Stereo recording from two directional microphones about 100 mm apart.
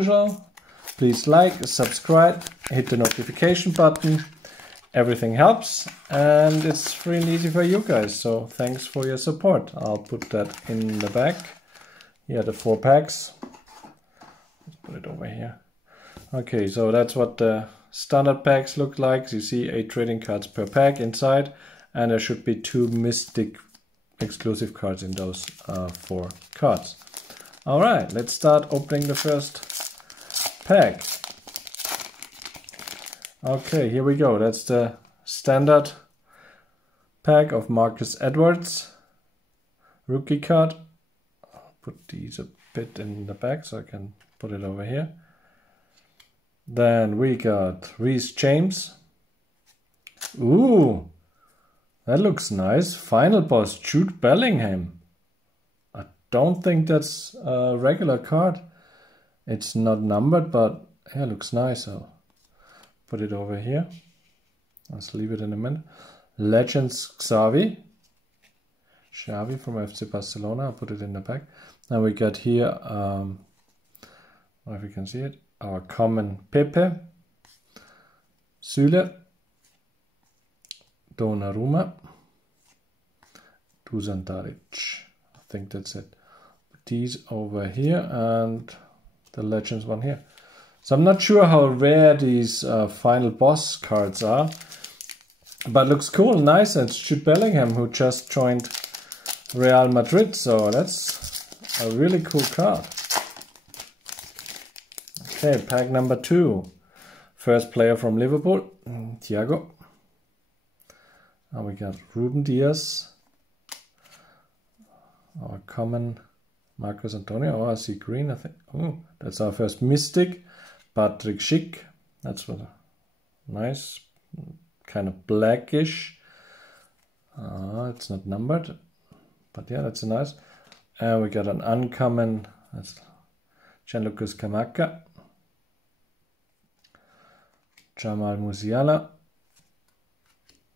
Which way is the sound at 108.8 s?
35° right (ahead or behind).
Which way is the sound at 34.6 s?
5° right (ahead or behind).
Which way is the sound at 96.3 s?
30° right (ahead or behind).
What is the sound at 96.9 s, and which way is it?
Speech, 55° right (ahead or behind).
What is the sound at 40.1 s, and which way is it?
Speech, 25° right (ahead or behind).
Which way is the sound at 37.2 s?
20° right (ahead or behind).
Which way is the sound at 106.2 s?
10° left (ahead or behind).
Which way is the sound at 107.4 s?
15° right (ahead or behind).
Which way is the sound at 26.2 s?
15° right (ahead or behind).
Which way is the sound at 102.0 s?
35° right (ahead or behind).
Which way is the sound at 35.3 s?
5° left (ahead or behind).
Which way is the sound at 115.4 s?
35° right (ahead or behind).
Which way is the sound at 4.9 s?
15° right (ahead or behind).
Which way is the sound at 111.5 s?
35° right (ahead or behind).